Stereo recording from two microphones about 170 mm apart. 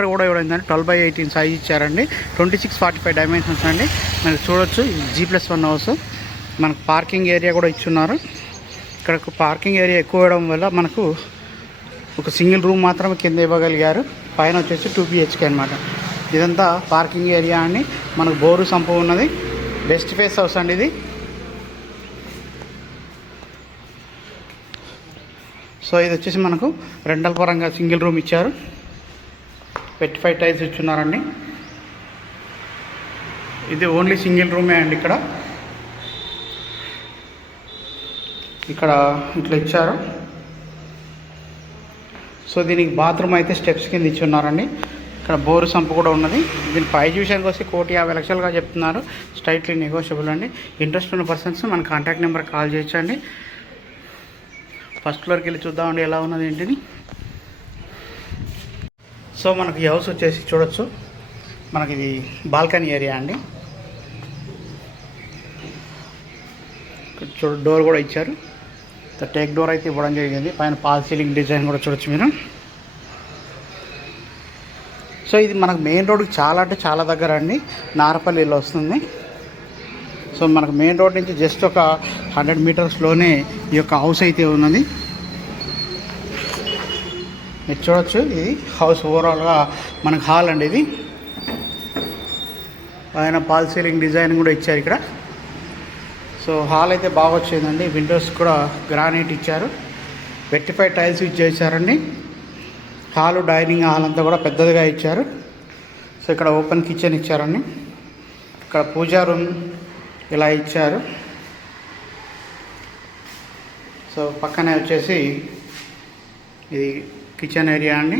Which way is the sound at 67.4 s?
Centre (ahead or behind).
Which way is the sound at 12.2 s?
20° left (ahead or behind).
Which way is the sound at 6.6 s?
10° left (ahead or behind).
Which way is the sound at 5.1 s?
25° left (ahead or behind).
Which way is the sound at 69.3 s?
5° left (ahead or behind).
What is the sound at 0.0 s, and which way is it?
Speech, 10° left (ahead or behind).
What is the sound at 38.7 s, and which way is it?
A man's voice, 5° left (ahead or behind).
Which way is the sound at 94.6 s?
20° left (ahead or behind).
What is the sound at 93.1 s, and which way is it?
A man's voice, 15° left (ahead or behind).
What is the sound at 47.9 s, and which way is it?
Speech, 10° left (ahead or behind).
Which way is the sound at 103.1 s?
20° left (ahead or behind).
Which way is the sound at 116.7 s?
5° left (ahead or behind).